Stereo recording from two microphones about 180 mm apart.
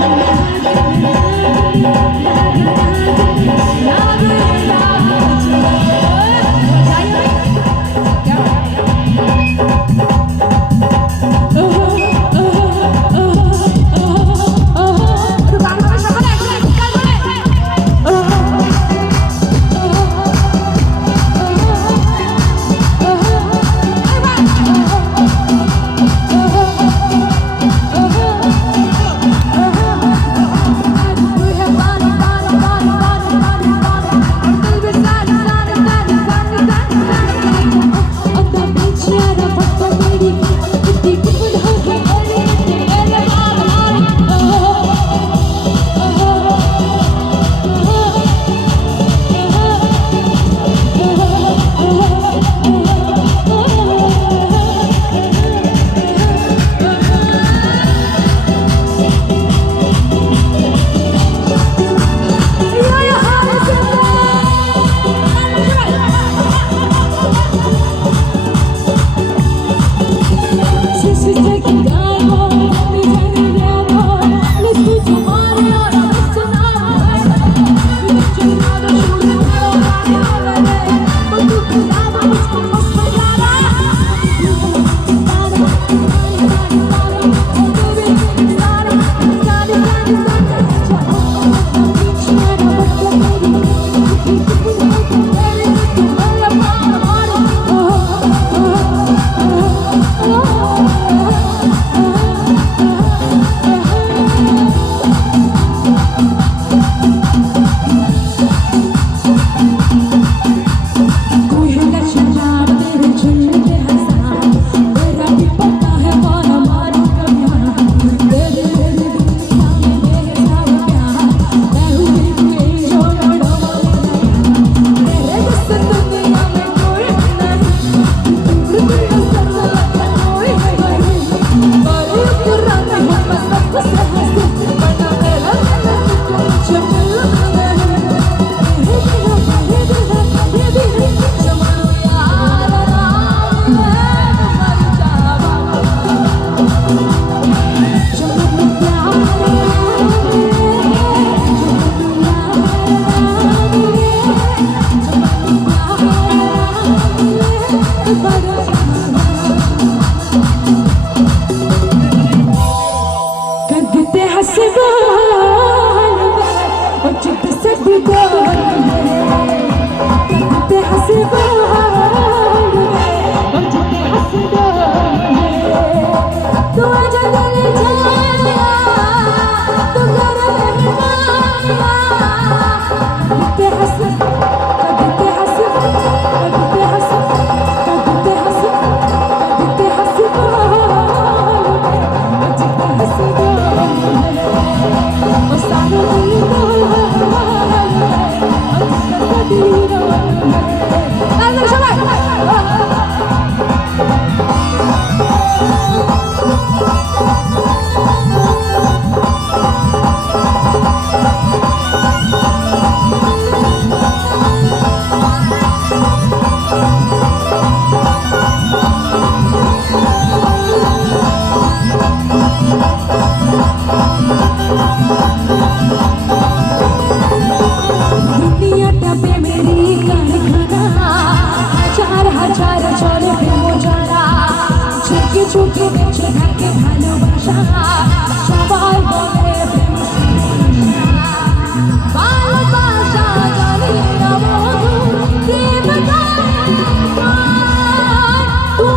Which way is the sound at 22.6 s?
25° left (ahead or behind).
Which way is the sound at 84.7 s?
25° right (ahead or behind).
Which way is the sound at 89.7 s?
25° right (ahead or behind).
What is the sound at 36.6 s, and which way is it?
Music, 20° left (ahead or behind).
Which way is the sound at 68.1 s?
30° right (ahead or behind).